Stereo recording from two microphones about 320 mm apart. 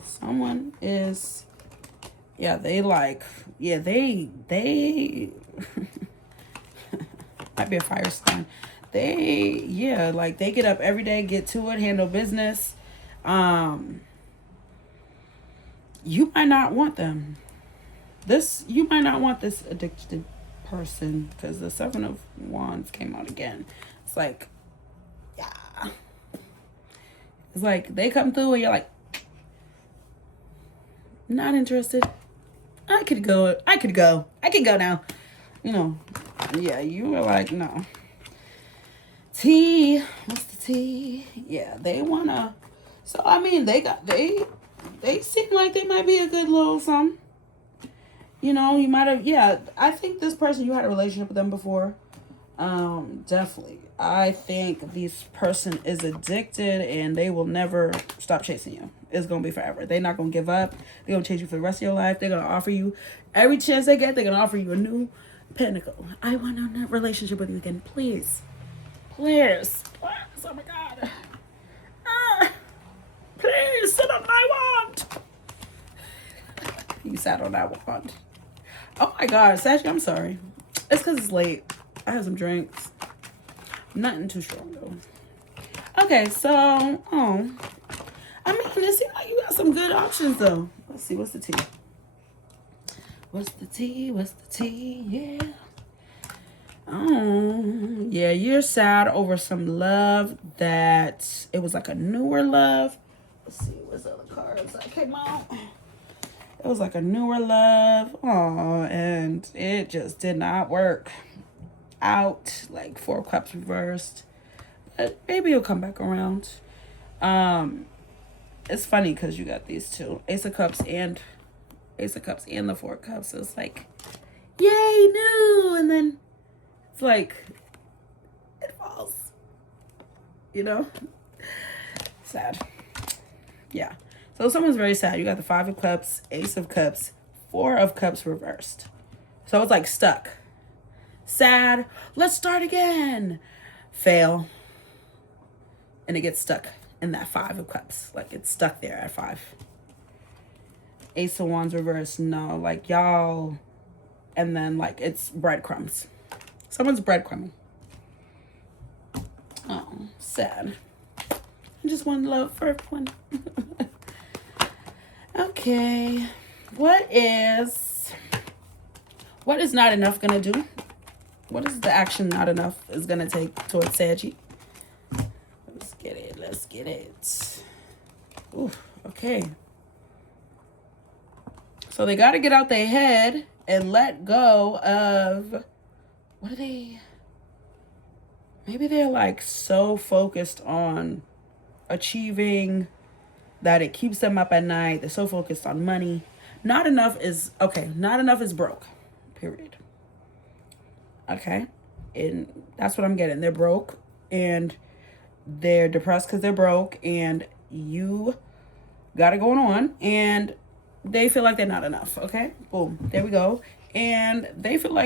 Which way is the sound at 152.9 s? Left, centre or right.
Left.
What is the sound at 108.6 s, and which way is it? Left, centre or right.
Speech, left.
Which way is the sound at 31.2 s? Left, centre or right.
Left.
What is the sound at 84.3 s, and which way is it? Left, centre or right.
A woman's voice, centre.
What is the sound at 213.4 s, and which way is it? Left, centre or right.
Speech, left.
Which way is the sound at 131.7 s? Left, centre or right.
Centre.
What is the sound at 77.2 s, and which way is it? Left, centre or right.
Speech, left.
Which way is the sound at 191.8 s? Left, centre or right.
Centre.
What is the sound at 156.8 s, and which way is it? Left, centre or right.
Speech, left.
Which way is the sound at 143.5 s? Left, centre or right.
Centre.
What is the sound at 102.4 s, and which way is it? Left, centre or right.
Speech, centre.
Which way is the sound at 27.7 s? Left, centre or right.
Centre.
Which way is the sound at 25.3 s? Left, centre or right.
Centre.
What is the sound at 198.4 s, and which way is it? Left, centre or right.
Speech, centre.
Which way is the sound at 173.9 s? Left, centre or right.
Centre.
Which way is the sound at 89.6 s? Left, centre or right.
Left.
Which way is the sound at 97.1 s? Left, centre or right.
Left.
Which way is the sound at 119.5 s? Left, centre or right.
Centre.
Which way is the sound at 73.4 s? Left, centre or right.
Left.